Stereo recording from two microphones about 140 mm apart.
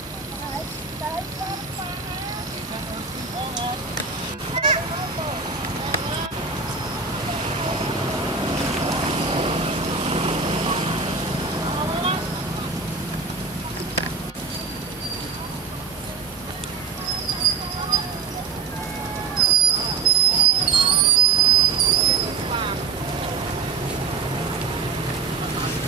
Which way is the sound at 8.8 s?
40° right (ahead or behind).